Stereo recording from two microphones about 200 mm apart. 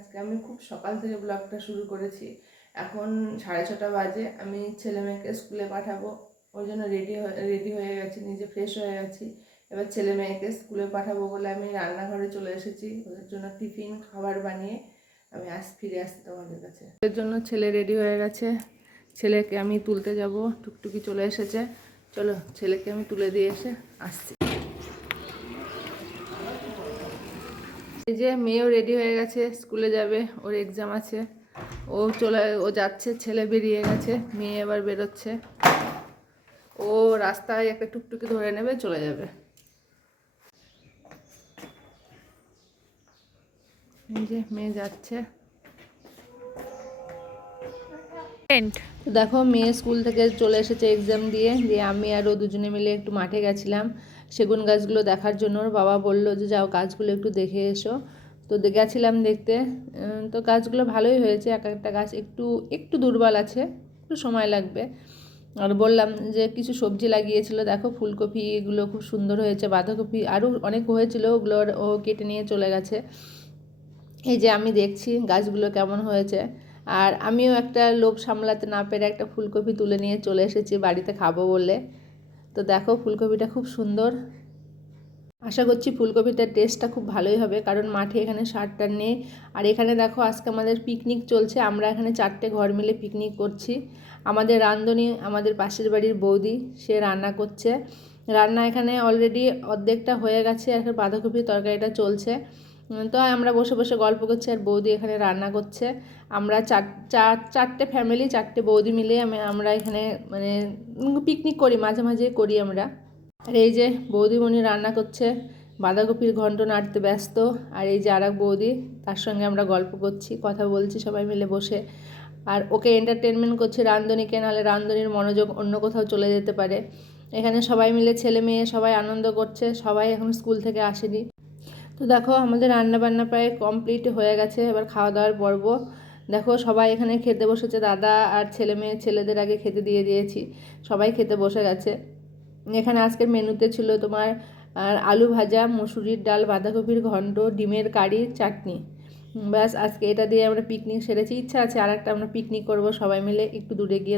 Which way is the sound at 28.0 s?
5° right (ahead or behind).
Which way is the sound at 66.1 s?
Centre (ahead or behind).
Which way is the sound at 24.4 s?
5° left (ahead or behind).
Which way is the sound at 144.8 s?
5° left (ahead or behind).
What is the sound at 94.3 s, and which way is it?
A woman's voice, 5° left (ahead or behind).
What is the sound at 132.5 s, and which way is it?
A woman's voice, centre (ahead or behind).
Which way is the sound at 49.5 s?
Centre (ahead or behind).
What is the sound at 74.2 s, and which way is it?
A woman's voice, centre (ahead or behind).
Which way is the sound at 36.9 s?
Centre (ahead or behind).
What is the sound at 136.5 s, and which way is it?
A woman's voice, centre (ahead or behind).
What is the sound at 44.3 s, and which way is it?
A woman's voice, 5° right (ahead or behind).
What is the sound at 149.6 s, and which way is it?
A woman's voice, 5° left (ahead or behind).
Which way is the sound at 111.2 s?
5° left (ahead or behind).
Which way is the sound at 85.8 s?
5° left (ahead or behind).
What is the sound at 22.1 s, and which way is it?
A woman's voice, 5° right (ahead or behind).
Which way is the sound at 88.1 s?
5° left (ahead or behind).